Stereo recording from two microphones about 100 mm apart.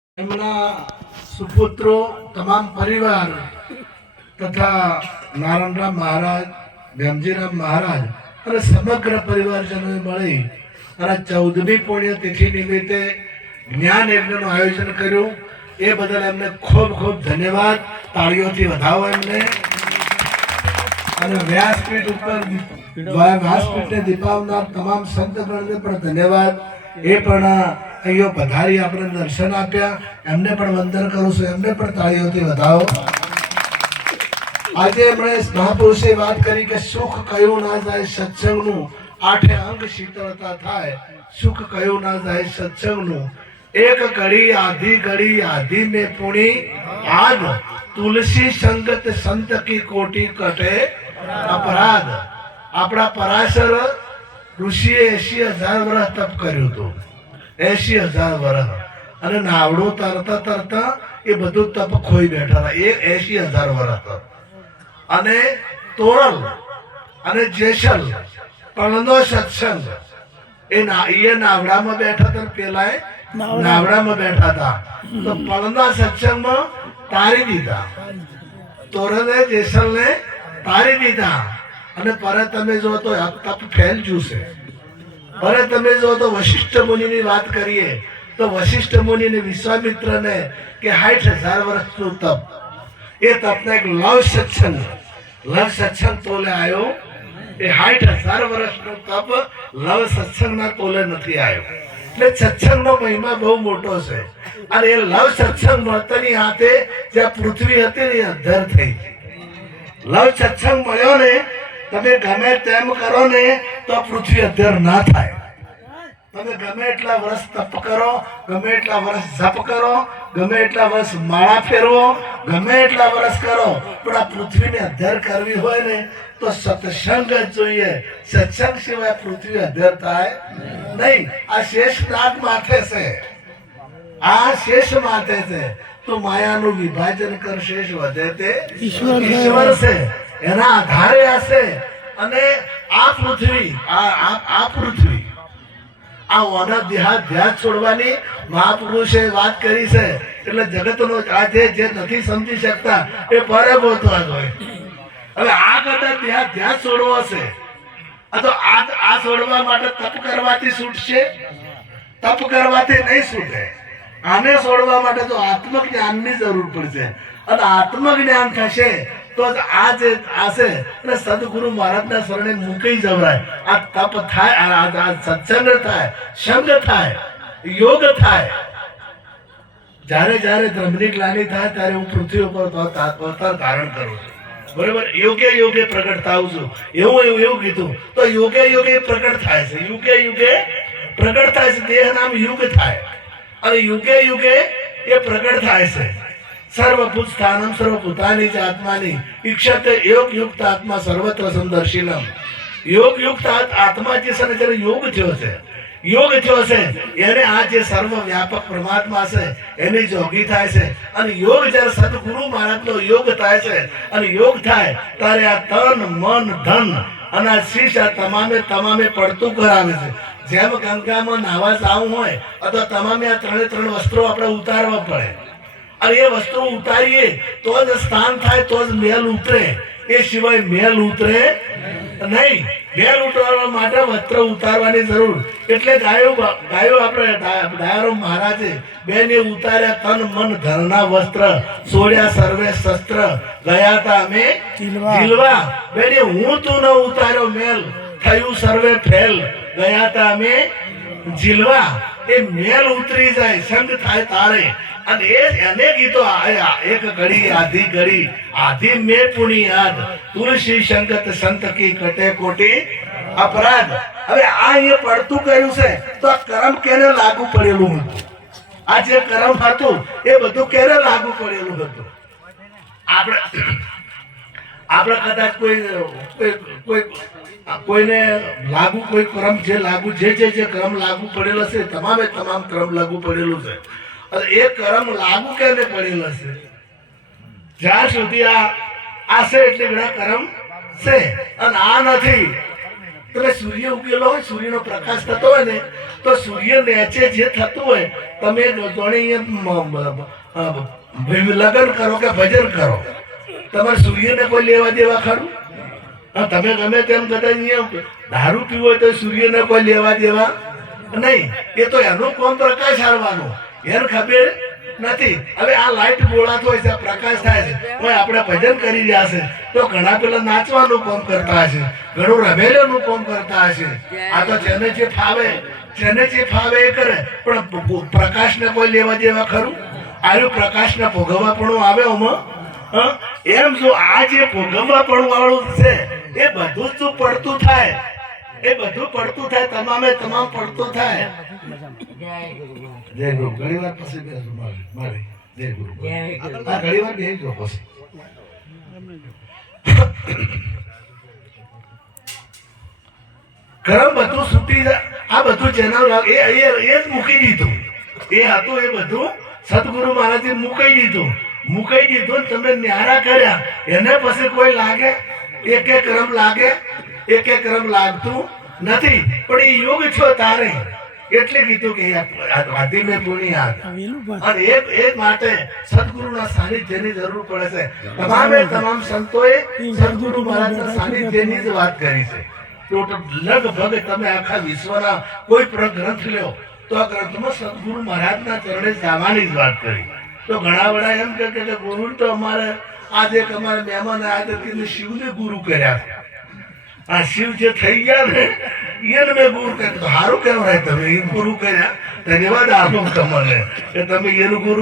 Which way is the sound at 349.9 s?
45° left (ahead or behind).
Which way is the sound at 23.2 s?
15° left (ahead or behind).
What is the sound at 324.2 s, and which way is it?
A man's voice, 25° left (ahead or behind).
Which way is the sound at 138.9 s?
45° left (ahead or behind).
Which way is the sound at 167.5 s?
40° left (ahead or behind).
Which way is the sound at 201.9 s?
40° left (ahead or behind).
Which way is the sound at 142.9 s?
40° left (ahead or behind).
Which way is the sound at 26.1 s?
70° left (ahead or behind).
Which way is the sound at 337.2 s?
35° left (ahead or behind).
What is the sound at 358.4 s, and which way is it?
A man's voice, 35° left (ahead or behind).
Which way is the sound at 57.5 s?
20° left (ahead or behind).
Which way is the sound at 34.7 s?
80° left.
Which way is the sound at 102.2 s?
50° left (ahead or behind).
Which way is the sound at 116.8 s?
20° left (ahead or behind).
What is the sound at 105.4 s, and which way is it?
Speech, 50° left (ahead or behind).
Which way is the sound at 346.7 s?
30° left (ahead or behind).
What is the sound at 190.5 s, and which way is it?
Speech, 40° left (ahead or behind).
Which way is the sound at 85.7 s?
40° left (ahead or behind).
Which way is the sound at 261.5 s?
45° left (ahead or behind).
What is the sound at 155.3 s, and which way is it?
A man's voice, 25° left (ahead or behind).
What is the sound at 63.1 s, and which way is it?
Speech, 35° left (ahead or behind).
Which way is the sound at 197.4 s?
50° left (ahead or behind).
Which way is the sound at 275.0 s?
45° left (ahead or behind).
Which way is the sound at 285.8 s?
40° left (ahead or behind).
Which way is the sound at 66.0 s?
20° left (ahead or behind).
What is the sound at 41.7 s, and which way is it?
Speech, 25° left (ahead or behind).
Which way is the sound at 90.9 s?
40° left (ahead or behind).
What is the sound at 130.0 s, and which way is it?
A man's voice, 60° left (ahead or behind).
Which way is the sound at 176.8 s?
50° left (ahead or behind).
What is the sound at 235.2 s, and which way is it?
A man's voice, 35° left (ahead or behind).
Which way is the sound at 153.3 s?
15° left (ahead or behind).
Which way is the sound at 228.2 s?
55° left (ahead or behind).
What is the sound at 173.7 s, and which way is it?
A man's voice, 45° left (ahead or behind).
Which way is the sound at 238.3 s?
50° left (ahead or behind).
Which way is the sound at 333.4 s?
25° left (ahead or behind).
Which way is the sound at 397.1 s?
20° left (ahead or behind).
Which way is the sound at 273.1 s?
50° left (ahead or behind).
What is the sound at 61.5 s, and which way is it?
Speech, 40° left (ahead or behind).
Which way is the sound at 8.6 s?
55° left (ahead or behind).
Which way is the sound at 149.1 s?
25° left (ahead or behind).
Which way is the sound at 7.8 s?
45° left (ahead or behind).